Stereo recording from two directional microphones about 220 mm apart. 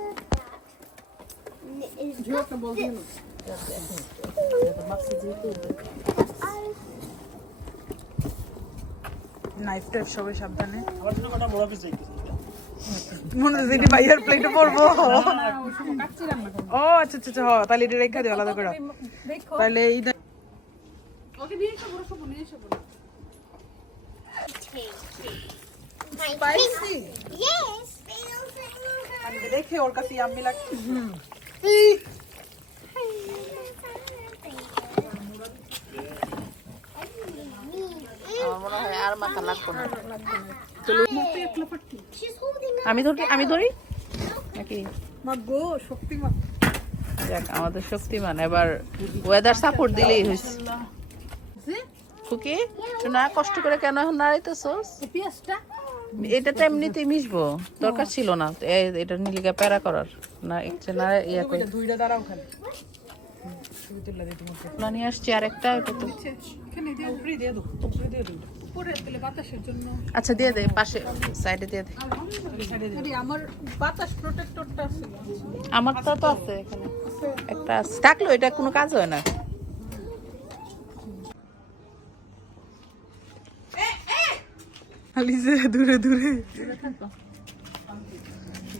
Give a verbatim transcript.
Yo também ouvindo. Knife টাইফ সবাই সাবধানে। আমার জন্য একটা বড় পিস চাইতেছি। মনে হচ্ছে এটি বাইরের প্লেটে পড়বো। ও আচ্ছা আচ্ছা হ্যাঁ তাহলে এটা রেখে দিও আলাদা করে। তাহলে এই ওকে নিয়ে এসো বড় সব নিয়ে এসো বড়। স্পাইসি? Yes. আমি দেখে ওর কাছে ইয়াম্মি লাগছে। হুম। আমি ধরি আমি ধরি নাকি শক্তিমান দেখ আমাদের শক্তিমান এবার ওয়েদার সাপোর্ট দিলেই হয়েছে খুকি শোনা কষ্ট করে কেন এখন নাড়াইতেছস এটা তো এমনিতেই মিশবো দরকার ছিল না এটা নিলিকা প্যারা করার না একটু না ইয়া করে দুইটা দাঁড়াও খালি সুবিতুল্লাহ দিতে মত না নিয়ে আসছি আরেকটা এটা তো এখানে দিয়ে উপরে দিয়ে দাও উপরে দিয়ে দাও উপরে তেলে বাতাসের জন্য আচ্ছা দিয়ে দে পাশে সাইডে দিয়ে দে আরে আমার বাতাস প্রোটেক্টরটা আছে আমারটা তো আছে এখানে একটা থাকলো এটা কোনো কাজ হয় না খালি যে দূরে দূরে দূরে থাকো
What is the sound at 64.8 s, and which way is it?
Speech, 5° left (ahead or behind).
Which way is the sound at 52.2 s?
5° right (ahead or behind).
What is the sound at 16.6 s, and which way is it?
Speech, 10° left (ahead or behind).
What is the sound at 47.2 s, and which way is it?
Speech, centre (ahead or behind).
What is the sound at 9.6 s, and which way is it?
Speech, 15° left (ahead or behind).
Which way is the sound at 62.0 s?
40° left (ahead or behind).